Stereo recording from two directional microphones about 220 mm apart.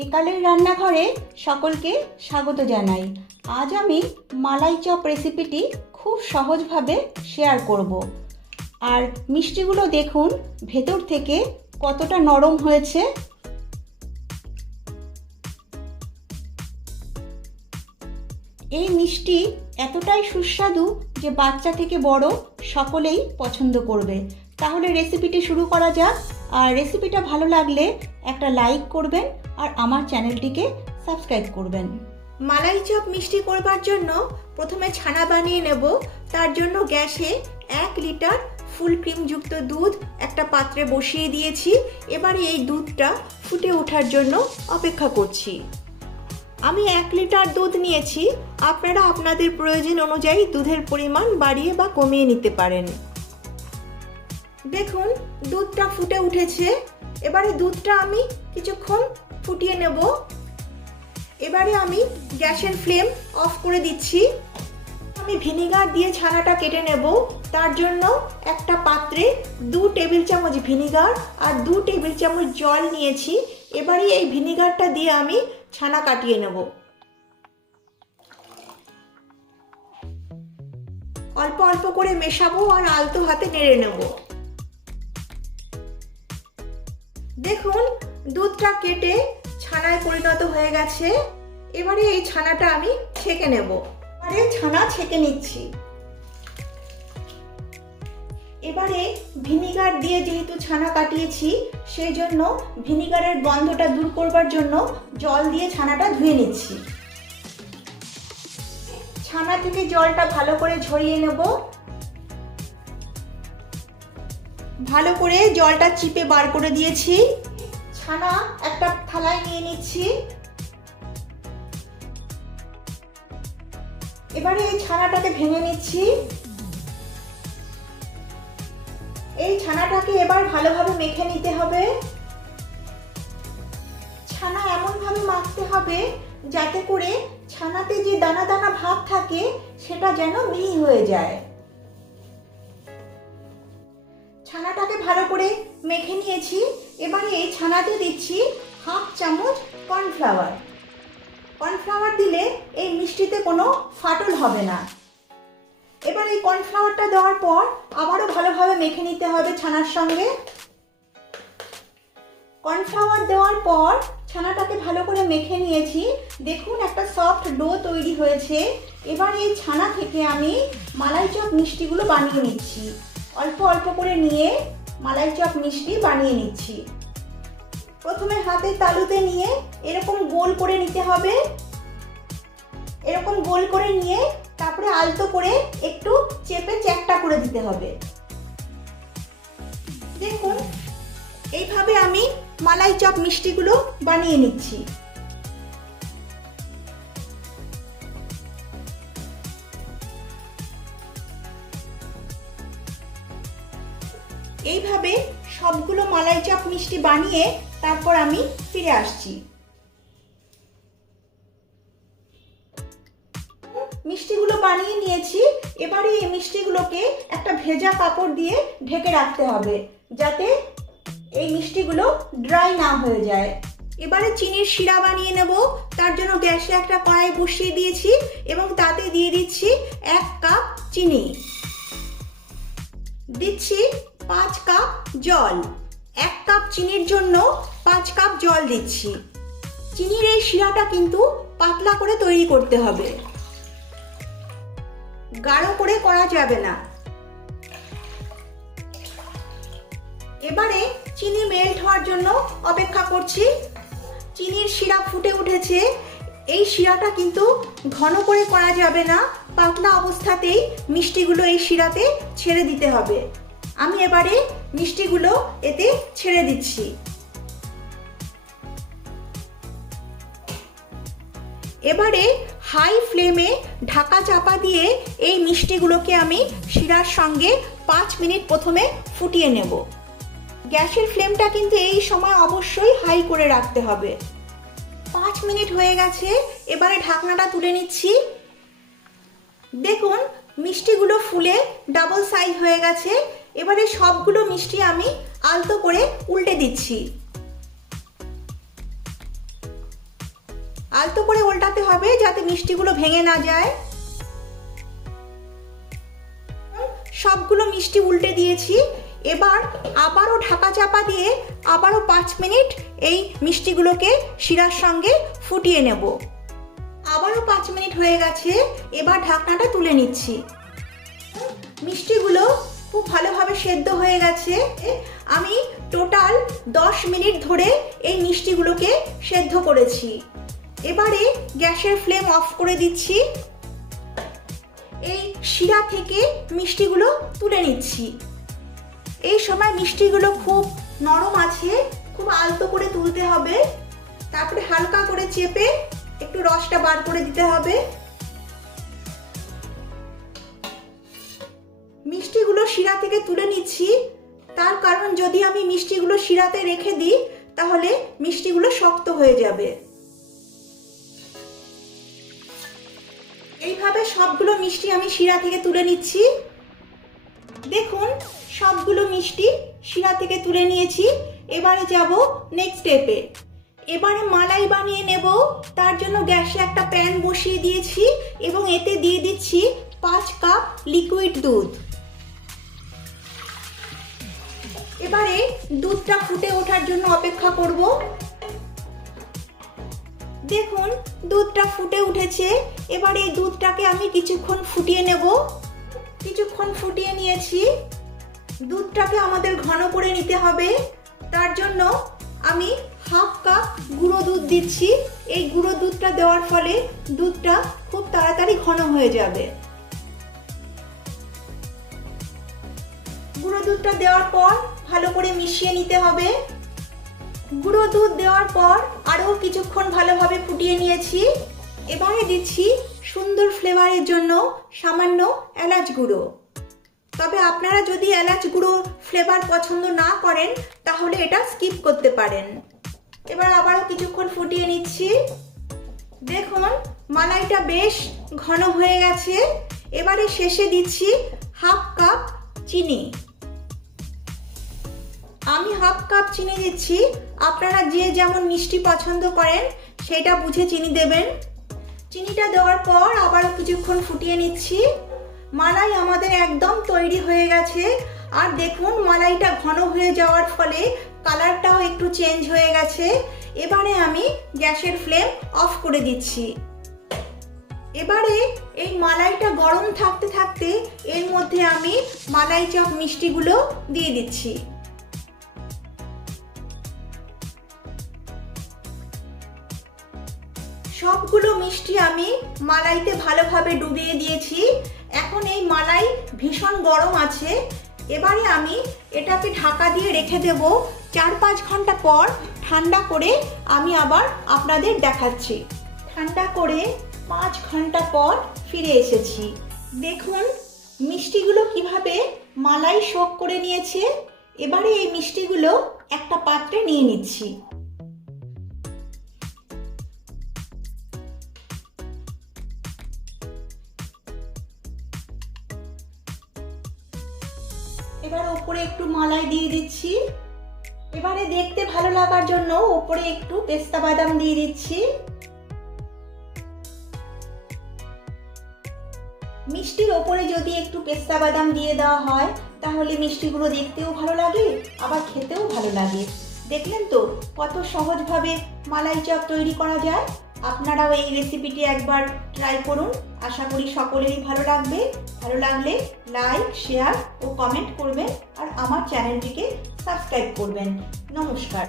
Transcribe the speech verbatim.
একালের রান্নাঘরে সকলকে স্বাগত জানাই। আজ আমি মালাই চপ রেসিপিটি খুব সহজভাবে শেয়ার করব। আর মিষ্টিগুলো দেখুন ভেতর থেকে কতটা নরম হয়েছে। এই মিষ্টি এতটাই সুস্বাদু যে বাচ্চা থেকে বড় সকলেই পছন্দ করবে। তাহলে রেসিপিটি শুরু করা যাক। আর রেসিপিটা ভালো লাগলে একটা লাইক করবেন আর আমার চ্যানেলটিকে সাবস্ক্রাইব করবেন। মালাই চপ মিষ্টি করবার জন্য প্রথমে ছানা বানিয়ে নেব। তার জন্য গ্যাসে এক লিটার ফুল ক্রিমযুক্ত দুধ একটা পাত্রে বসিয়ে দিয়েছি। এবারে এই দুধটা ফুটে ওঠার জন্য অপেক্ষা করছি। আমি এক লিটার দুধ নিয়েছি। আপনারা আপনাদের প্রয়োজন অনুযায়ী দুধের পরিমাণ বাড়িয়ে বা কমিয়ে নিতে পারেন। দেখুন দুধটা ফুটে উঠেছে। এবারে দুধটা আমি কিছুক্ষণ ফুটিয়ে নেব। এবারে আমি গ্যাসের ফ্লেম অফ করে দিচ্ছি। আমি ভিনেগার দিয়ে ছানাটা কেটে নেব। তার জন্য একটা পাত্রে দু টেবিল চামচ ভিনেগার আর দু টেবিল চামচ জল নিয়েছি। এবারে এই ভিনেগারটা দিয়ে আমি ছানা কাটিয়ে নেব। অল্প অল্প করে মেশাবো আর আলতো হাতে নেড়ে নেব। দেখুন দুধটা কেটে ছানায় পরিণত হয়ে গেছে। এবারে এই ছানাটা আমি ছেঁকে নেব। এবারে ছানা ছেঁকে নিচ্ছি। এবারে ভিনেগার দিয়ে যেহেতু ছানা কাটিয়েছি সেই জন্য ভিনেগারের গন্ধটা দূর করবার জন্য জল দিয়ে ছানাটা ধুয়ে নিচ্ছি। ছানা থেকে জলটা ভালো করে ঝরিয়ে নেব। ভালো করে জলটা চিপে বার করে দিয়েছি। ছানা একটা থালায় নিয়ে নিচ্ছি। এবারে এই ছানাটাকে ভেঙে নিচ্ছি। এই ছানাটাকে এবার ভালোভাবে মেখে নিতে হবে। ছানা এমনভাবে মাখতে হবে যাতে করে ছানাতে যে দানা দানা ভাব থাকে সেটা যেন মিহি হয়ে যায়। ছানাটাকে ভালো করে মেখে নিয়েছি। এবারে এই ছানাতে দিচ্ছি হাফ চামচ কর্নফ্লাওয়ার। কর্নফ্লাওয়ার দিলে এই মিষ্টিতে কোনো ফাটল হবে না। এবার এই কর্নফ্লাওয়ারটা দেওয়ার পর আবারও ভালোভাবে মেখে নিতে হবে ছানার সঙ্গে। কর্নফ্লাওয়ার দেওয়ার পর ছানাটাকে ভালো করে মেখে নিয়েছি। দেখুন একটা সফট ডো তৈরি হয়েছে। এবার এই ছানা থেকে আমি মালাই চপ মিষ্টিগুলো বানিয়ে নিচ্ছি। অল্প অল্প করে নিয়ে মালাই চপ মিষ্টি বানিয়ে নিচ্ছি। প্রথমে হাতের তালুতে নিয়ে এরকম গোল করে নিতে হবে। এরকম গোল করে নিয়ে তারপরে আলতো করে একটু চেপে চ্যাপটা করে দিতে হবে। দেখুন এইভাবে আমি মালাই চপ মিষ্টিগুলো বানিয়ে নিচ্ছি। এইভাবে সবগুলো মালাই চপ মিষ্টি বানিয়ে তারপর আমি ফিরে আসছি। মিষ্টিগুলো বানিয়ে নিয়েছি। এবারে এই মিষ্টিগুলোকে একটা ভেজা কাপড় দিয়ে ঢেকে রাখতে হবে যাতে এই মিষ্টিগুলো ড্রাই না হয়ে যায়। এবারে চিনির শিরা বানিয়ে নেব। তার জন্য গ্যাসে একটা কড়াই বসিয়ে দিয়েছি এবং তাতে দিয়ে দিচ্ছি এক কাপ চিনি, দিচ্ছি পাঁচ কাপ জল। এক কাপ চিনির জন্য পাঁচ কাপ জল দিচ্ছি। চিনির এই শিরাটা কিন্তু পাতলা করে তৈরি করতে হবে, গাঢ় করে করা যাবে না। এবারে চিনি মেল্ট হওয়ার জন্য অপেক্ষা করছি। চিনির শিরা ফুটে উঠেছে। এই শিরাটা কিন্তু ঘন করে করা যাবে না, পাতলা অবস্থাতেই মিষ্টিগুলো এই শিরাতে ছেড়ে দিতে হবে। আমি এবারে মিষ্টিগুলো এতে ছেড়ে দিচ্ছি। এবারে হাই ফ্লেমে ঢাকা চাপা দিয়ে এই মিষ্টিগুলোকে আমি শিরার সঙ্গে পাঁচ মিনিট প্রথমে ফুটিয়ে নেব। গ্যাসের ফ্লেমটা কিন্তু এই সময় অবশ্যই হাই করে রাখতে হবে। পাঁচ মিনিট হয়ে গেছে। এবারে ঢাকনাটা তুলে নিচ্ছি। দেখুন মিষ্টিগুলো ফুলে ডাবল সাইজ হয়ে গেছে। এবারে সবগুলো মিষ্টি আমি আলতো করে উল্টে দিচ্ছি। আলতো করে উল্টাতে হবে যাতে মিষ্টিগুলো ভেঙে না যায়। সবগুলো মিষ্টি উল্টে দিয়েছি। এবার আবারও ঢাকা চাপা দিয়ে আবারও পাঁচ মিনিট এই মিষ্টিগুলোকে শিরার সঙ্গে ফুটিয়ে নেব। আবারও পাঁচ মিনিট হয়ে গেছে। এবার ঢাকনাটা তুলে নিচ্ছি। মিষ্টিগুলো খুব ভালোভাবে সেদ্ধ হয়ে গেছে। আমি টোটাল দশ মিনিট ধরে এই মিষ্টিগুলোকে সেদ্ধ করেছি। এবারে গ্যাসের ফ্লেম অফ করে দিচ্ছি। এই শিরা থেকে মিষ্টিগুলো তুলে নিচ্ছি। এই সময় মিষ্টিগুলো খুব নরম আছে, খুব আলতো করে তুলতে হবে। তারপরে হালকা করে চেপে একটু রসটা বার করে দিতে হবে। মিষ্টিগুলো শিরা থেকে তুলে নিচ্ছি, তার কারণ যদি আমি মিষ্টিগুলো শিরাতে রেখে দিই তাহলে মিষ্টিগুলো শক্ত হয়ে যাবে। এইভাবে সবগুলো মিষ্টি আমি শিরা থেকে তুলে নিচ্ছি। দেখুন সবগুলো মিষ্টি শিরা থেকে তুলে নিয়েছি। এবারে যাব নেক্সট স্টেপে। এবারে মালাই বানিয়ে নেব। তার জন্য গ্যাসে একটা প্যান বসিয়ে দিয়েছি এবং এতে দিয়ে দিচ্ছি পাঁচ কাপ লিকুইড দুধ। এবারে দুধটা ফুটে ওঠার জন্য অপেক্ষা করব। দেখুন দুধটা ফুটে উঠেছে। এবার এই দুধটাকে আমি কিছুক্ষণ ফুটিয়ে নেব। কিছুক্ষণ ফুটিয়ে নিয়েছি। দুধটাকে আমাদের ঘন করে নিতে হবে। তার জন্য আমি হাফ কাপ গুঁড়ো দুধ দিচ্ছি। এই গুঁড়ো দুধটা দেওয়ার ফলে দুধটা খুব তাড়াতাড়ি ঘন হয়ে যাবে। গুঁড়ো দুধটা দেওয়ার পর ভালো করে মিশিয়ে নিতে হবে। গুঁড়ো দুধ দেওয়ার পর আরও কিছুক্ষণ ভালোভাবে ফুটিয়ে নিয়েছি। এবারে দিচ্ছি সুন্দর ফ্লেভারের জন্য সামান্য এলাচ গুঁড়ো। তবে আপনারা যদি এলাচ গুঁড়ো ফ্লেভার পছন্দ না করেন তাহলে এটা স্কিপ করতে পারেন। এবার আবারও কিছুক্ষণ ফুটিয়ে নিচ্ছি। দেখুন মালাইটা বেশ ঘন হয়ে গেছে। এবারে শেষে দিচ্ছি হাফ কাপ চিনি। আমি হাফ কাপ চিনি দিচ্ছি। আপনারা যে যেমন মিষ্টি পছন্দ করেন সেটা বুঝে চিনি দেবেন। চিনিটা দেওয়ার পর আবার কিছুক্ষণ ফুটিয়ে নিচ্ছি। মালাই আমাদের একদম তৈরি হয়ে গেছে। আর দেখুন মালাইটা ঘন হয়ে যাওয়ার ফলে কালারটাও একটু চেঞ্জ হয়ে গেছে। এবারে আমি গ্যাসের ফ্লেম অফ করে দিচ্ছি। এবারে এই মালাইটা গরম থাকতে থাকতে এর মধ্যে আমি মালাই চপ মিষ্টিগুলো দিয়ে দিচ্ছি। সবগুলো মিষ্টি আমি মালাইতে ভালোভাবে ডুবিয়ে দিয়েছি। এখন এই মালাই ভীষণ গরম আছে। এবারে আমি এটাকে ঢাকা দিয়ে রেখে দেব। চার পাঁচ ঘন্টা পর ঠান্ডা করে আমি আবার আপনাদের দেখাচ্ছি। ঠান্ডা করে পাঁচ ঘন্টা পর ফিরে এসেছি। দেখুন মিষ্টিগুলো কিভাবে মালাই শোক করে নিয়েছে। এবারে এই মিষ্টিগুলো একটা পাত্রে নিয়ে নিচ্ছি। এবার উপরে একটু মালাই দিয়ে দিচ্ছি। এবারে দেখতে ভালো লাগার জন্য উপরে একটু পেস্তা বাদাম দিয়ে দিচ্ছি। মিষ্টির ওপরে যদি একটু পেস্তা বাদাম দিয়ে দেওয়া হয় তাহলে মিষ্টিগুলো দেখতেও ভালো লাগে আবার খেতেও ভালো লাগে। দেখলেন তো কত সহজভাবে মালাই চপ তৈরি করা যায়। আপনারাও এই রেসিপিটি একবার ট্রাই করুন। আশা করি সকলেরই ভালো লাগবে। ভালো লাগলে লাইক, শেয়ার ও কমেন্ট করবেন আর আমার চ্যানেলটিকে সাবস্ক্রাইব করবেন। নমস্কার।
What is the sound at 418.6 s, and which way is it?
A child's voice, 45° left (ahead or behind).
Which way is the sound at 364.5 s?
40° left (ahead or behind).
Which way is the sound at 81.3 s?
45° left (ahead or behind).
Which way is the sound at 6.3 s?
25° right (ahead or behind).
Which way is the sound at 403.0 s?
35° left (ahead or behind).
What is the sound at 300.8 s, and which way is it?
A woman's voice, 45° left (ahead or behind).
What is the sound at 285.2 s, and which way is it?
Speech, 40° left (ahead or behind).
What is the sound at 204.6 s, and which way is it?
Speech, 45° right (ahead or behind).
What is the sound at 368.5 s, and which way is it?
Music, 30° left (ahead or behind).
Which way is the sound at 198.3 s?
Centre (ahead or behind).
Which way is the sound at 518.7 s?
25° right (ahead or behind).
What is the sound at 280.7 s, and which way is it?
Speech, 35° left (ahead or behind).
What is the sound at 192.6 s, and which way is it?
A woman's voice, 50° right (ahead or behind).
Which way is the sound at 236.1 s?
40° left (ahead or behind).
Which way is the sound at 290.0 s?
50° left (ahead or behind).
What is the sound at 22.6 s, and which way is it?
Speech, 30° right (ahead or behind).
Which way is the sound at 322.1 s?
50° left (ahead or behind).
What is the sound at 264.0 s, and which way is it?
Music, 50° left (ahead or behind).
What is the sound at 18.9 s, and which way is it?
A child's voice, 30° right (ahead or behind).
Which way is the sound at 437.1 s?
45° left (ahead or behind).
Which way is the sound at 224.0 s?
40° left (ahead or behind).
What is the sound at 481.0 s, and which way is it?
A woman's voice, 50° left (ahead or behind).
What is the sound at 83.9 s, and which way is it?
Music, centre (ahead or behind).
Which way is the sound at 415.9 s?
55° left (ahead or behind).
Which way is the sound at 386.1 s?
40° left (ahead or behind).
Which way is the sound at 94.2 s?
40° right (ahead or behind).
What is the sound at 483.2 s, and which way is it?
A woman's voice, 45° left (ahead or behind).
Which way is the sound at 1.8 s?
25° right (ahead or behind).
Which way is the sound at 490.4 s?
35° left (ahead or behind).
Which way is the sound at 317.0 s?
45° left (ahead or behind).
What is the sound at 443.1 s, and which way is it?
Music, centre (ahead or behind).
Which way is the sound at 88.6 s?
50° left (ahead or behind).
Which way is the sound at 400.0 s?
50° left (ahead or behind).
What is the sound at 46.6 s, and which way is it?
A woman's voice, 30° left (ahead or behind).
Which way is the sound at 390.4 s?
25° left (ahead or behind).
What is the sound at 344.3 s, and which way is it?
A woman's voice, 40° left (ahead or behind).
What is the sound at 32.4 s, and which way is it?
A woman's voice, 35° left (ahead or behind).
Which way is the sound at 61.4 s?
40° left (ahead or behind).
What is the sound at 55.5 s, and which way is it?
Speech, 40° left (ahead or behind).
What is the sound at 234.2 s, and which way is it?
A woman's voice, 35° left (ahead or behind).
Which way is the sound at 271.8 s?
45° left (ahead or behind).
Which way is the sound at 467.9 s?
40° left (ahead or behind).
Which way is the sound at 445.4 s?
40° left (ahead or behind).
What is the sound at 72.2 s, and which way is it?
A woman's voice, 30° left (ahead or behind).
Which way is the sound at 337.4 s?
45° left (ahead or behind).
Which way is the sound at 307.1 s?
40° left (ahead or behind).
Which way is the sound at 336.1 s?
45° left (ahead or behind).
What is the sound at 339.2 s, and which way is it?
A woman's voice, 50° left (ahead or behind).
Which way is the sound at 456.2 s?
45° left (ahead or behind).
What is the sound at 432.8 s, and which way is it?
Music, centre (ahead or behind).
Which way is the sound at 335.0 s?
50° left (ahead or behind).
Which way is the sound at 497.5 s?
30° right (ahead or behind).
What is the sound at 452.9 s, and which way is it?
A woman's voice, 45° left (ahead or behind).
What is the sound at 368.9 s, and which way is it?
A woman's voice, 30° left (ahead or behind).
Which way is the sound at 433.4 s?
50° left (ahead or behind).